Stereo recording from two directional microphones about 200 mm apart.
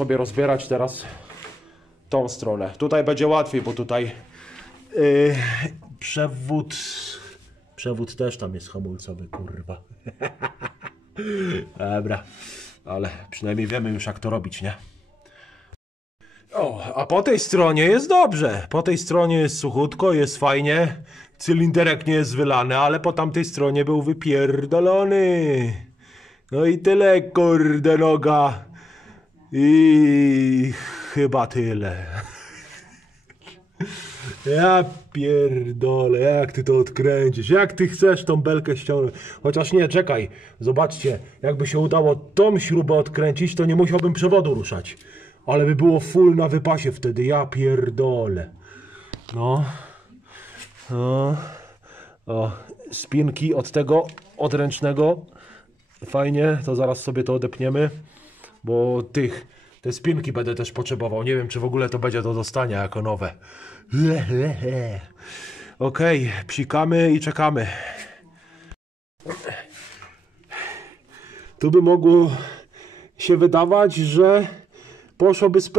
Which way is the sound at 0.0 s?
5° right (ahead or behind).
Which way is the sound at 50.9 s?
5° right (ahead or behind).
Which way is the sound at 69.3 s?
10° left (ahead or behind).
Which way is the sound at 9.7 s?
5° right (ahead or behind).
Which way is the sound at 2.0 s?
Centre (ahead or behind).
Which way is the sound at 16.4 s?
5° left (ahead or behind).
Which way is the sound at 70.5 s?
10° right (ahead or behind).